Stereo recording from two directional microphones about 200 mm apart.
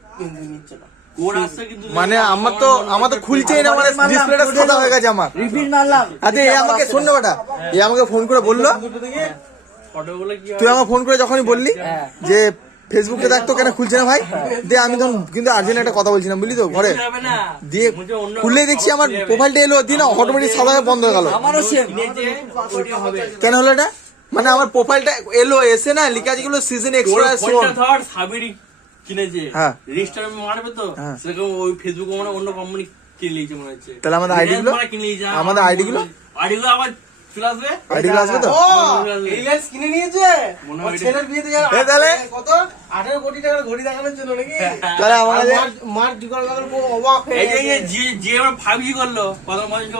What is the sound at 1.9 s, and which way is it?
A man's voice, 5° left (ahead or behind).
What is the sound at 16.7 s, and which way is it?
A man's voice, 15° left (ahead or behind).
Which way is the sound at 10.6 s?
15° left (ahead or behind).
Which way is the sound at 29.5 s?
10° left (ahead or behind).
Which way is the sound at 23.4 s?
20° left (ahead or behind).